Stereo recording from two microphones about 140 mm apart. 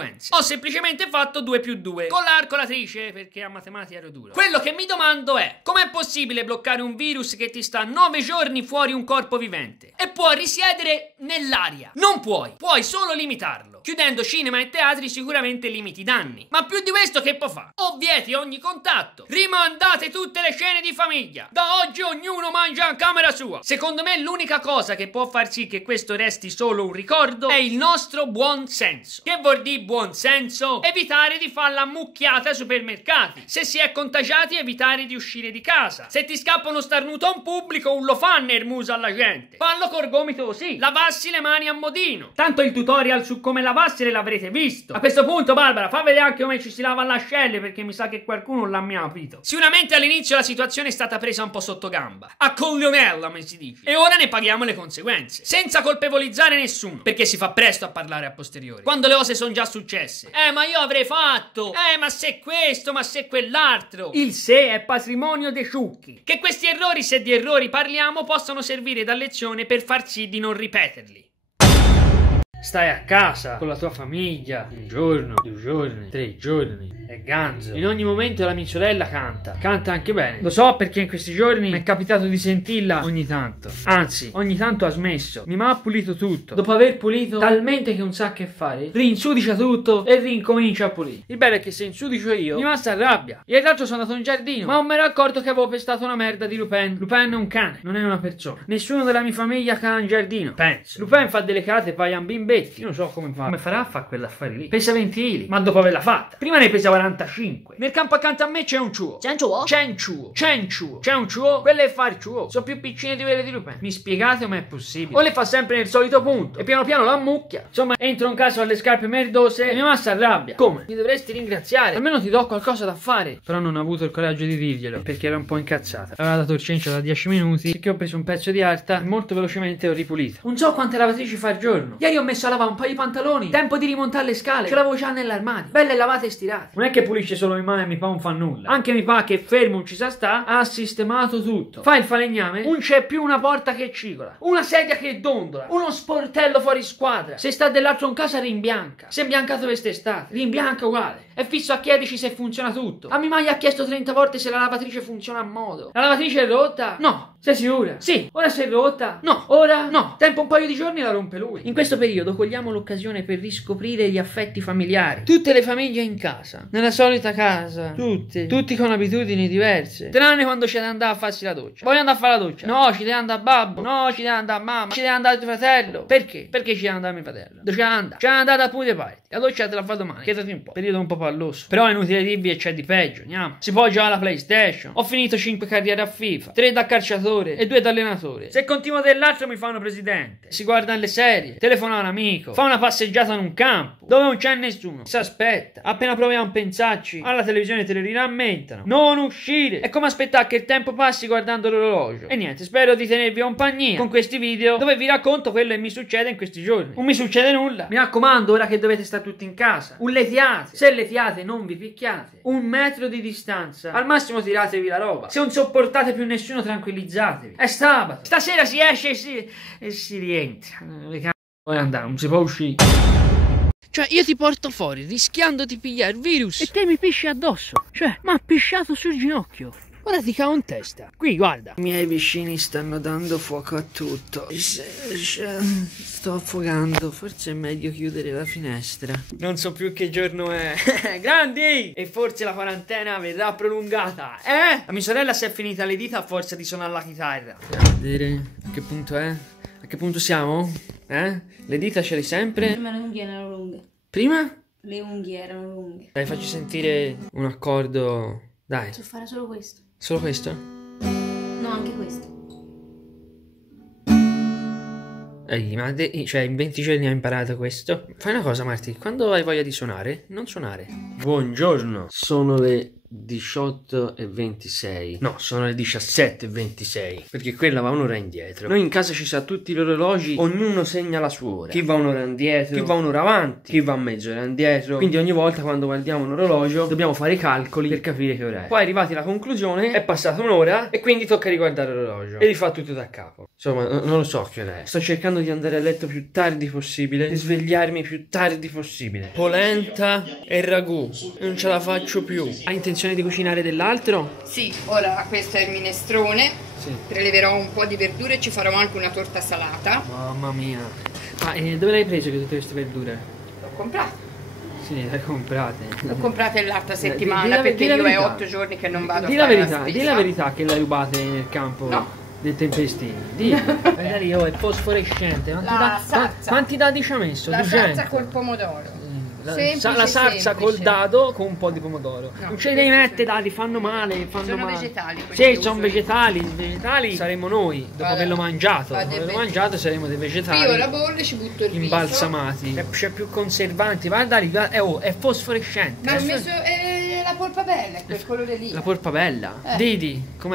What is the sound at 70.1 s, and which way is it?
Speech, centre (ahead or behind).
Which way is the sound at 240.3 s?
5° right (ahead or behind).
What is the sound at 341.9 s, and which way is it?
Speech, 5° right (ahead or behind).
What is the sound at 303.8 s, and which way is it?
Speech, 15° right (ahead or behind).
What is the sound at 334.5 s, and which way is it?
Speech, 15° right (ahead or behind).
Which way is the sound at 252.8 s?
10° right (ahead or behind).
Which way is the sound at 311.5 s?
10° right (ahead or behind).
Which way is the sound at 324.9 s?
40° right (ahead or behind).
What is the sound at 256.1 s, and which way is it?
Speech, centre (ahead or behind).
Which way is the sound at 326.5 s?
25° right (ahead or behind).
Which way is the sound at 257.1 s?
Centre (ahead or behind).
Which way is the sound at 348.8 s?
5° right (ahead or behind).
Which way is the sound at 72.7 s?
5° left (ahead or behind).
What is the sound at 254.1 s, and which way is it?
Speech, centre (ahead or behind).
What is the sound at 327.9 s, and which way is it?
A woman's voice, 90° right.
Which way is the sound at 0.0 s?
5° right (ahead or behind).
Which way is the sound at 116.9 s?
5° left (ahead or behind).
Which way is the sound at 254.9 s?
15° right (ahead or behind).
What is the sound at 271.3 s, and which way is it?
Speech, 10° right (ahead or behind).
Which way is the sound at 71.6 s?
Centre (ahead or behind).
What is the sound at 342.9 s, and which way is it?
Speech, 20° right (ahead or behind).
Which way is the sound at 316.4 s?
10° right (ahead or behind).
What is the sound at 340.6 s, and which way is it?
A woman's voice, 90° right.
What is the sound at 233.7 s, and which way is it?
Speech, 5° left (ahead or behind).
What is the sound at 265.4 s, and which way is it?
Speech, 5° right (ahead or behind).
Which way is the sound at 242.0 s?
5° left (ahead or behind).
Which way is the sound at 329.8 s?
30° right (ahead or behind).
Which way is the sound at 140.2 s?
Centre (ahead or behind).